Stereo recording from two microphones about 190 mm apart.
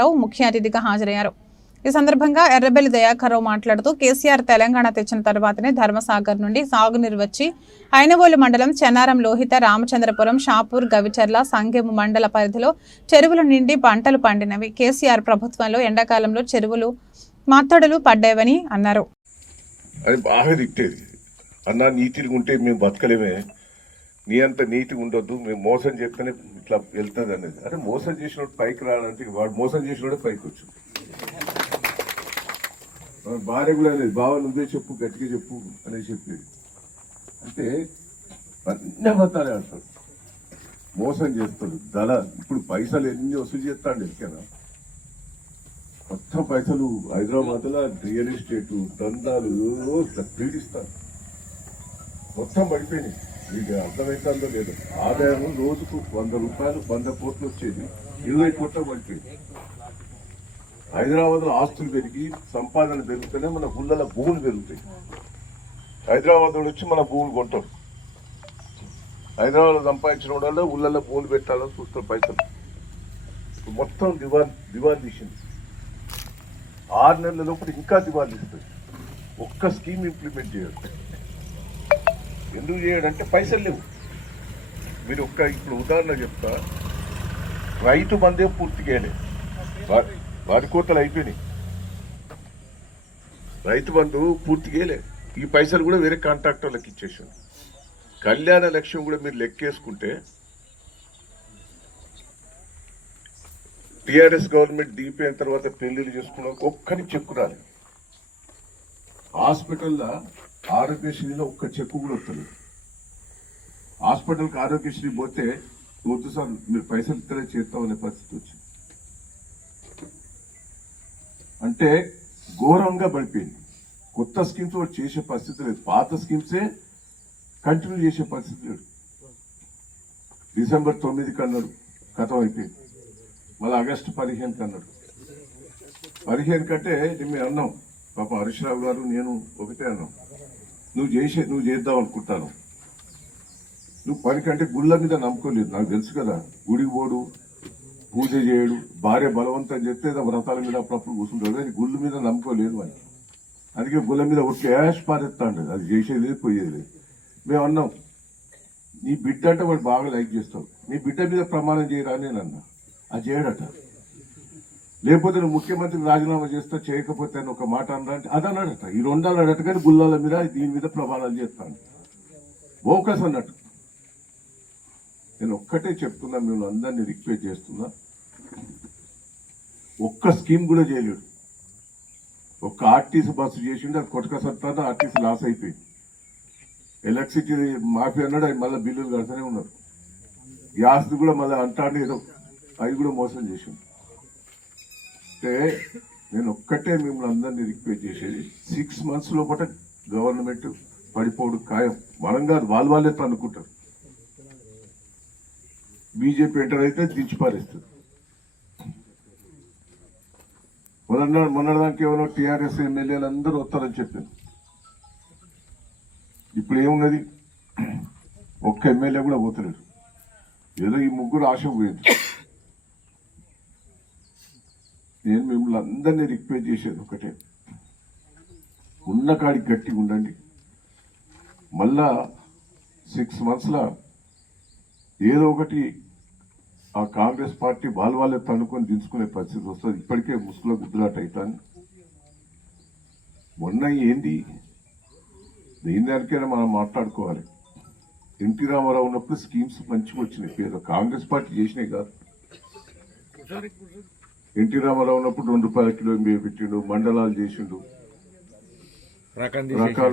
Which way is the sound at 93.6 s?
50° right (ahead or behind).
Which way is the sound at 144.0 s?
20° right (ahead or behind).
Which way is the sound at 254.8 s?
25° right (ahead or behind).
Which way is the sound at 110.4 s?
5° left (ahead or behind).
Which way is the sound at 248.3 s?
30° right (ahead or behind).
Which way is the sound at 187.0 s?
35° right (ahead or behind).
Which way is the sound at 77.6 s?
Centre (ahead or behind).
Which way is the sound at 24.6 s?
50° right (ahead or behind).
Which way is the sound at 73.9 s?
20° left (ahead or behind).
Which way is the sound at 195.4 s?
30° right (ahead or behind).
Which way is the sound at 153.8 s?
20° right (ahead or behind).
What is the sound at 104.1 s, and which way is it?
A man's voice, 45° right (ahead or behind).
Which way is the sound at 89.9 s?
35° right (ahead or behind).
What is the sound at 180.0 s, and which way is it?
A man's voice, 25° right (ahead or behind).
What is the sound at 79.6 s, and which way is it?
Speech, 20° right (ahead or behind).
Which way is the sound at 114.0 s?
30° right (ahead or behind).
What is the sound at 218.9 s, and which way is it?
A man's voice, 25° right (ahead or behind).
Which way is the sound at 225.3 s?
30° right (ahead or behind).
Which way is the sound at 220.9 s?
30° right (ahead or behind).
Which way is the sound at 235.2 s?
25° right (ahead or behind).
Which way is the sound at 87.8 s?
55° right (ahead or behind).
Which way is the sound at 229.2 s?
25° right (ahead or behind).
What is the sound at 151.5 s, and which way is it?
Speech, 30° right (ahead or behind).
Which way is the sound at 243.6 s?
25° right (ahead or behind).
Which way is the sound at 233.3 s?
25° right (ahead or behind).